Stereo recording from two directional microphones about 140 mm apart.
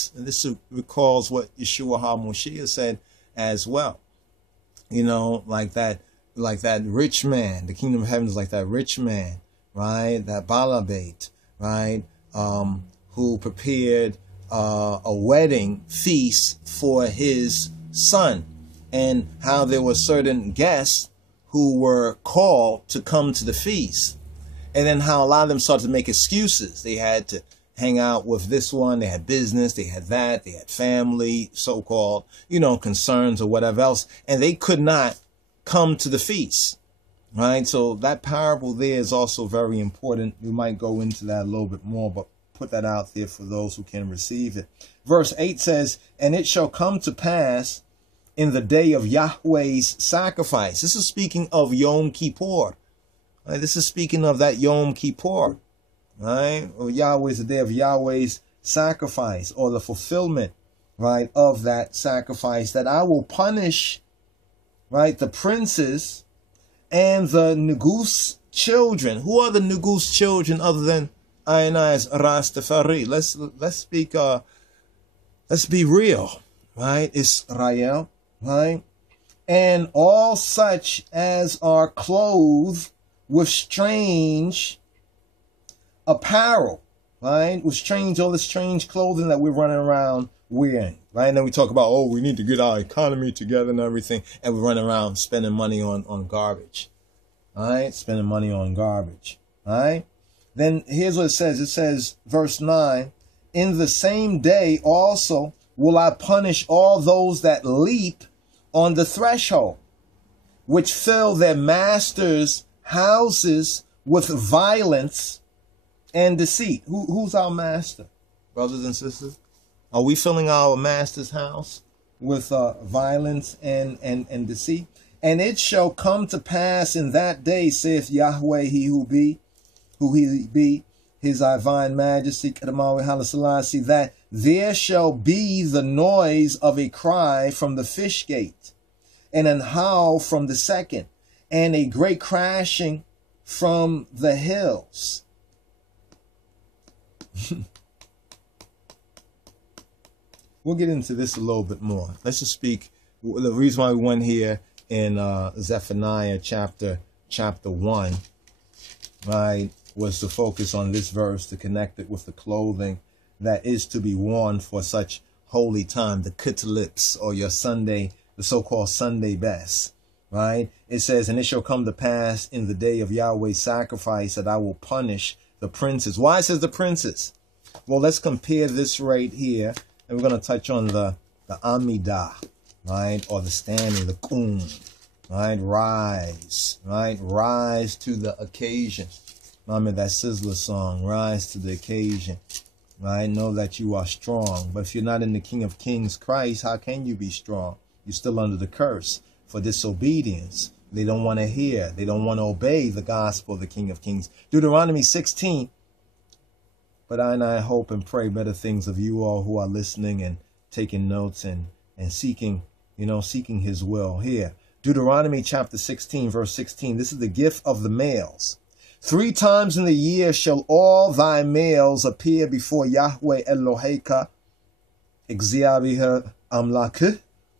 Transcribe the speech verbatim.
And this recalls what Yeshua HaMashiach said as well. You know, like that, like that rich man, the kingdom of heaven is like that rich man, right? That Balabait, right? Um, who prepared uh, a wedding feast for his son, and how there were certain guests who were called to come to the feast. And then how a lot of them started to make excuses. They had to hang out with this one. They had business. They had that. They had family, so-called, you know, concerns or whatever else. And they could not come to the feast, right? So that parable there is also very important. We might go into that a little bit more, but put that out there for those who can receive it. Verse eight says, and it shall come to pass in the day of Yahweh's sacrifice. This is speaking of Yom Kippur. Right? This is speaking of that Yom Kippur. Right? Or Yahweh's the day of Yahweh's sacrifice, or the fulfillment, right, of that sacrifice, that I will punish, right, the princes and the Negus children. Who are the Negus children other than Ionized Rastafari? Let's let's speak. Uh, let's be real, right? Israel, right, and all such as are clothed with strange apparel, right? With strange, all the strange clothing that we're running around wearing, right? And then we talk about, oh, we need to get our economy together and everything, and we run around spending money on on garbage, all right? Spending money on garbage, all right? Then here's what it says. It says, verse nine, in the same day also will I punish all those that leap on the threshold, which fill their masters' houses with violence and deceit. Who, who's our master, brothers and sisters? Are we filling our master's house with uh, violence and, and, and deceit? And it shall come to pass in that day, saith Yahweh, he who be, who he be, his divine majesty, that there shall be the noise of a cry from the fish gate, and an howl from the second, and a great crashing from the hills. We'll get into this a little bit more. Let's just speak. The reason why we went here in uh, Zephaniah chapter chapter one, right, was to focus on this verse, to connect it with the clothing that is to be worn for such holy time, the kitlips, or your Sunday, the so-called Sunday best, right? It says, and it shall come to pass in the day of Yahweh's sacrifice that I will punish the princes. Why it says the princes? Well, let's compare this right here, and we're going to touch on the, the Amidah, right, or the standing, the Kum, right, rise, right, rise to the occasion. Remember that Sizzler song, rise to the occasion, right? Know that you are strong. But if you're not in the King of Kings, Christ, how can you be strong? You're still under the curse for disobedience. They don't want to hear. They don't want to obey the gospel of the King of Kings. Deuteronomy sixteen. But I and I hope and pray better things of you all who are listening and taking notes and, and seeking, you know, seeking his will. Here, Deuteronomy chapter sixteen, verse sixteen. This is the gift of the males. Three times in the year shall all thy males appear before Yahweh Eloheka, Exeabih Amlakh,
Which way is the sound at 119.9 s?
35° right (ahead or behind).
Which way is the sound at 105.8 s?
40° right (ahead or behind).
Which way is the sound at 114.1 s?
40° right (ahead or behind).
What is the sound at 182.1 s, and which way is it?
Speech, 35° right (ahead or behind).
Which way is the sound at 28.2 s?
50° right (ahead or behind).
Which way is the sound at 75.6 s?
45° right (ahead or behind).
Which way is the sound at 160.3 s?
50° right (ahead or behind).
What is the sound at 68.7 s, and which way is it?
A man's voice, 45° right (ahead or behind).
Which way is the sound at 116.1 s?
45° right (ahead or behind).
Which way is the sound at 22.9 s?
35° right (ahead or behind).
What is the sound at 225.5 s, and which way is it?
Speech, 40° right (ahead or behind).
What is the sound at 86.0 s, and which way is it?
A man's voice, 40° right (ahead or behind).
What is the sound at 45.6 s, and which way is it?
Speech, 35° right (ahead or behind).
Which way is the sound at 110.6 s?
40° right (ahead or behind).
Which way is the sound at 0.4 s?
45° right (ahead or behind).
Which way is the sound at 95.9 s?
60° right (ahead or behind).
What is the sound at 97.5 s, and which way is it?
A man's voice, 45° right (ahead or behind).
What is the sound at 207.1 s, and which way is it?
Speech, 40° right (ahead or behind).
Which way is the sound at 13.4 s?
40° right (ahead or behind).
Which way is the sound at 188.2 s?
50° right (ahead or behind).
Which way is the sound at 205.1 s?
40° right (ahead or behind).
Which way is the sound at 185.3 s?
40° right (ahead or behind).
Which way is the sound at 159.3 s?
35° right (ahead or behind).